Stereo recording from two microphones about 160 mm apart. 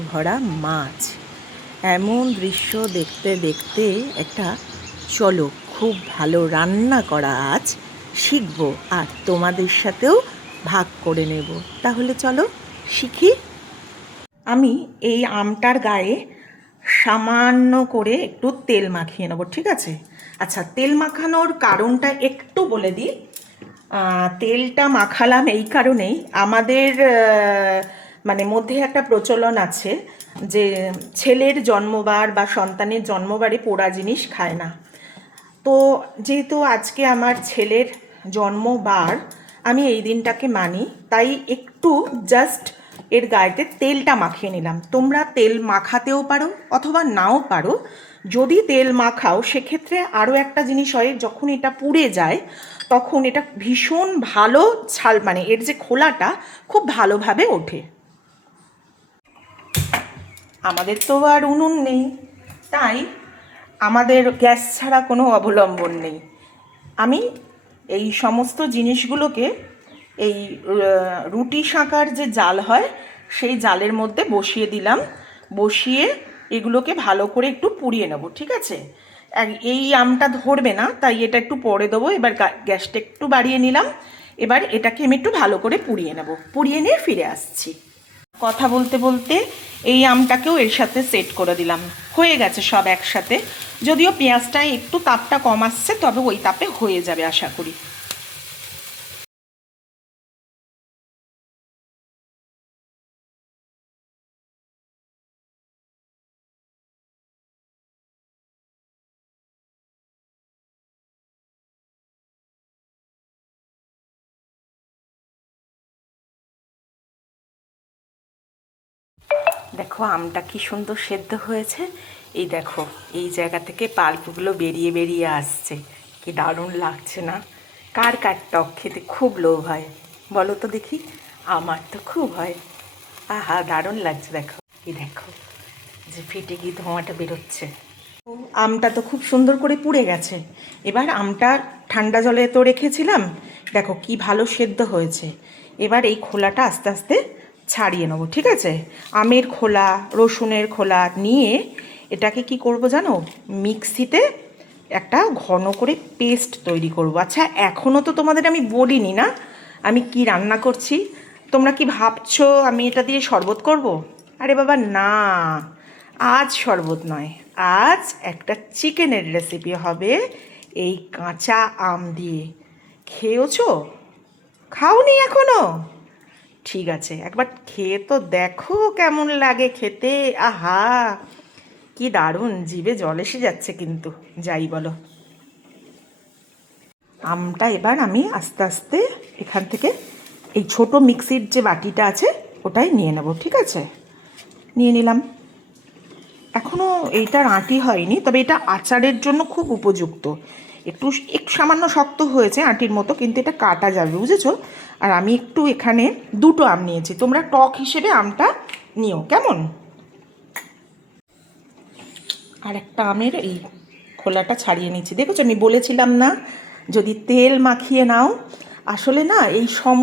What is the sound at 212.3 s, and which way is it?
A woman's voice, 30° right (ahead or behind).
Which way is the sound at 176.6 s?
5° left (ahead or behind).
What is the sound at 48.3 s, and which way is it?
Speech, 10° right (ahead or behind).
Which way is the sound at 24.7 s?
15° right (ahead or behind).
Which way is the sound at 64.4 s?
15° right (ahead or behind).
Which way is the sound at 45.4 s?
5° left (ahead or behind).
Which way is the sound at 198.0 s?
15° right (ahead or behind).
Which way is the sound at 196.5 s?
20° right (ahead or behind).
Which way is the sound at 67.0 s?
15° right (ahead or behind).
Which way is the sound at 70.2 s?
15° right (ahead or behind).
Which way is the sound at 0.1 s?
15° right (ahead or behind).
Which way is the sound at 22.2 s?
10° left (ahead or behind).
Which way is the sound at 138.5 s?
20° left (ahead or behind).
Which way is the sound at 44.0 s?
5° right (ahead or behind).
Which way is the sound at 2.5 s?
15° right (ahead or behind).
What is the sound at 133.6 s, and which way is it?
A woman's voice, centre (ahead or behind).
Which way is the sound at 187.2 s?
25° right (ahead or behind).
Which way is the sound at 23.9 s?
55° right (ahead or behind).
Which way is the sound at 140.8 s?
10° left (ahead or behind).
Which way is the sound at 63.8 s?
Centre (ahead or behind).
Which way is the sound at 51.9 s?
Centre (ahead or behind).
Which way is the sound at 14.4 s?
10° left (ahead or behind).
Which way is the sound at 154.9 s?
10° left (ahead or behind).